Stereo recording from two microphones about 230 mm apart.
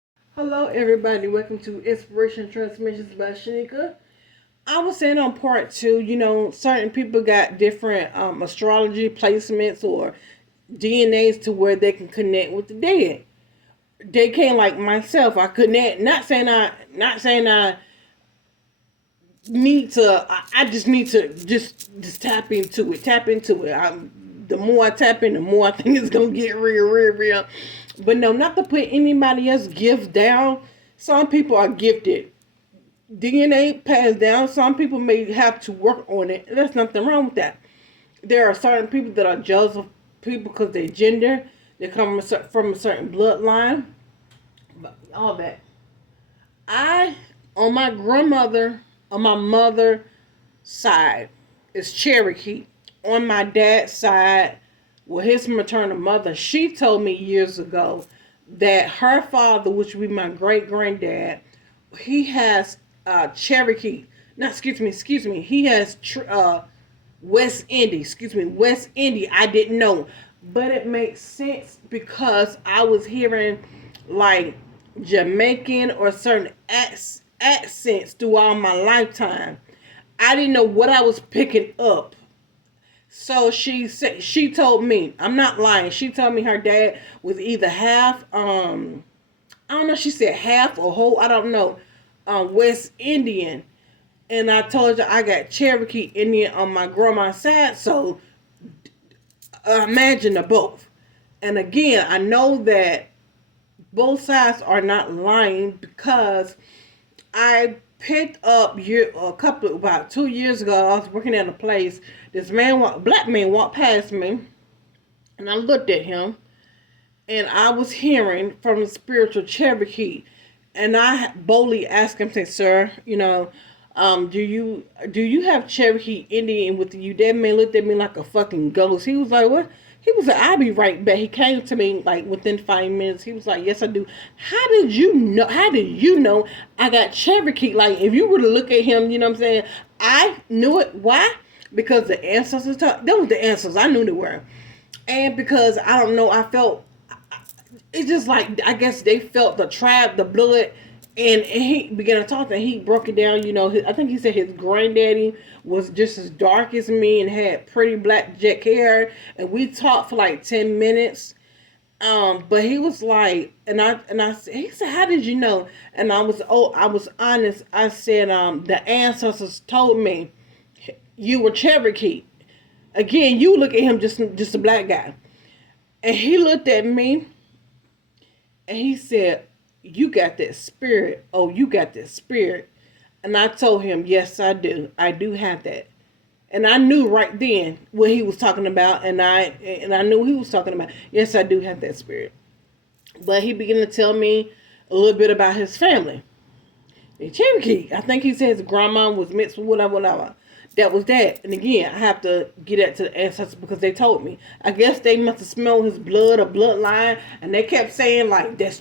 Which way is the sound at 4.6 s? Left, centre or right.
Right.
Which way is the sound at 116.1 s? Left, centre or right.
Right.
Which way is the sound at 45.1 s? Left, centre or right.
Right.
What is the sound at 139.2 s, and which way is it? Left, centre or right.
Speech, right.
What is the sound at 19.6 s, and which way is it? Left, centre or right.
Speech, right.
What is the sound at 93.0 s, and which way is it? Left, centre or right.
Speech, right.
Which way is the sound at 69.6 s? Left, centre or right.
Right.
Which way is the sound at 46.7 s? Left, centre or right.
Right.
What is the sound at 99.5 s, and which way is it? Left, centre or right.
Speech, right.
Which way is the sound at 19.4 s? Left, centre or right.
Right.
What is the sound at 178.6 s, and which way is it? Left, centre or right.
A woman's voice, right.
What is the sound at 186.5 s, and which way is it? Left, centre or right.
A woman's voice, right.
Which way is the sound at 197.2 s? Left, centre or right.
Right.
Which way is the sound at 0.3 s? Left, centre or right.
Right.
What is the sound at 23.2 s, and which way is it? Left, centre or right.
Speech, right.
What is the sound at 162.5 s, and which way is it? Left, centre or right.
A woman's voice, right.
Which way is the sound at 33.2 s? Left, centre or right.
Right.